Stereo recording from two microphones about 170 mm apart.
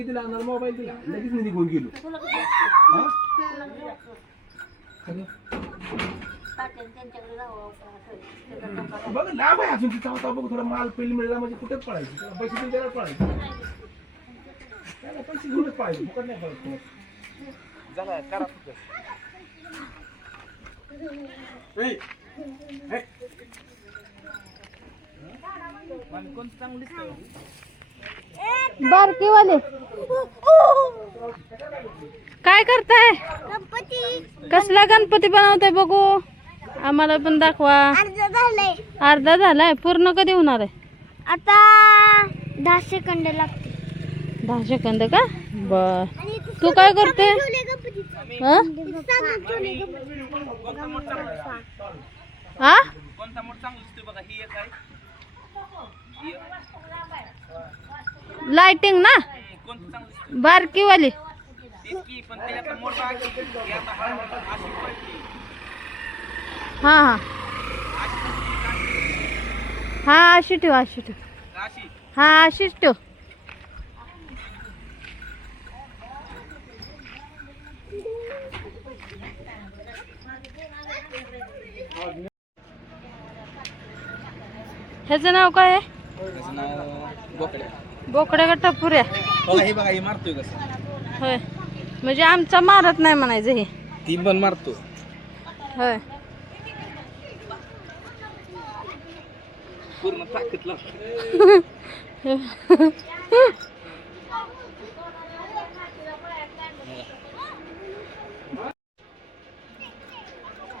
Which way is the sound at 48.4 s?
25° left (ahead or behind).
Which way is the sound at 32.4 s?
5° left (ahead or behind).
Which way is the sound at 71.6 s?
5° left (ahead or behind).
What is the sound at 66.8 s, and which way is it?
Speech, 20° left (ahead or behind).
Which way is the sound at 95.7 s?
15° left (ahead or behind).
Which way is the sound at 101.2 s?
15° left (ahead or behind).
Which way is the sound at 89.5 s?
40° left (ahead or behind).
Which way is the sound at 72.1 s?
10° left (ahead or behind).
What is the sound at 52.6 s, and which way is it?
Speech, 5° left (ahead or behind).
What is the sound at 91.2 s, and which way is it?
Speech, 5° left (ahead or behind).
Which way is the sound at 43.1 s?
45° left (ahead or behind).